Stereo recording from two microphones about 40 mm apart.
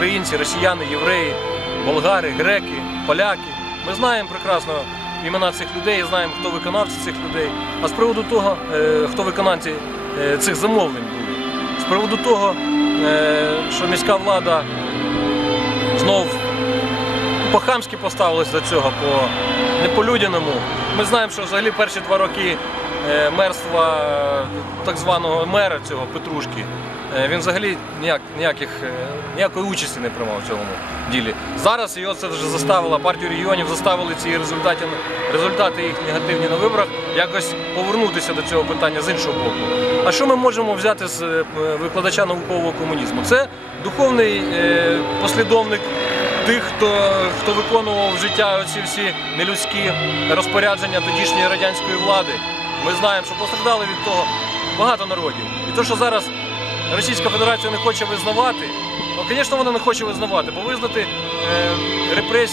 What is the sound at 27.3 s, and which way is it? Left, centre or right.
A man's voice, centre.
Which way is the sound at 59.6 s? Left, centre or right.
Centre.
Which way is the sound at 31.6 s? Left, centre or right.
Centre.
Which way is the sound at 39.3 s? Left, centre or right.
Right.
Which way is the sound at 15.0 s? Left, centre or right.
Right.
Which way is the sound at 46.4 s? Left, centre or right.
Centre.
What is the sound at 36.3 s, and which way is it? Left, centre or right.
A man's voice, right.